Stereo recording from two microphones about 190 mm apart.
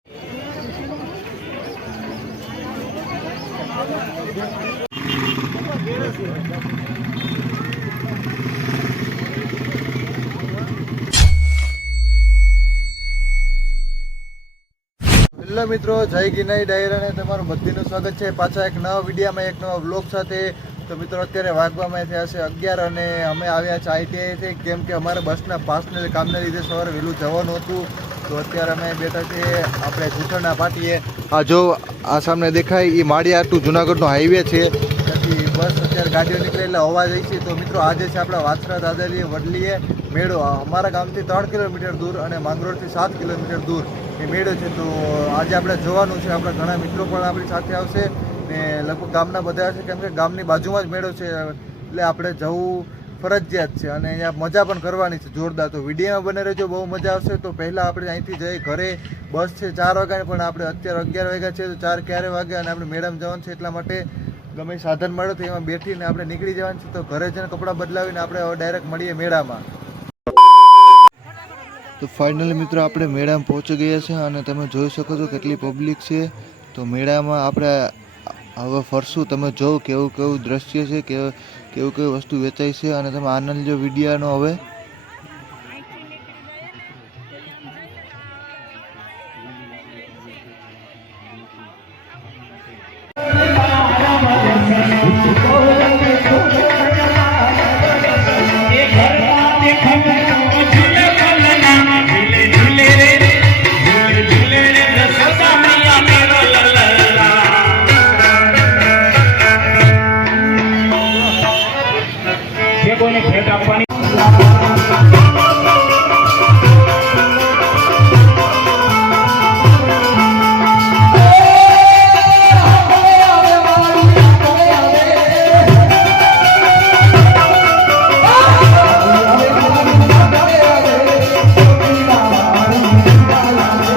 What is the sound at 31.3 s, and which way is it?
Speech, 5° left (ahead or behind).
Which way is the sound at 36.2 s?
15° left (ahead or behind).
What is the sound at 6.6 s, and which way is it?
Speech, 10° right (ahead or behind).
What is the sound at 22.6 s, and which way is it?
Speech, 15° left (ahead or behind).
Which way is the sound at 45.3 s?
15° left (ahead or behind).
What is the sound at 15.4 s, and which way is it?
Speech, 10° left (ahead or behind).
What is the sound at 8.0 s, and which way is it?
Vehicle, 35° right (ahead or behind).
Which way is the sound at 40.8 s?
15° left (ahead or behind).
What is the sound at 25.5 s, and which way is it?
Speech, 10° left (ahead or behind).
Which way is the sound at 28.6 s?
15° left (ahead or behind).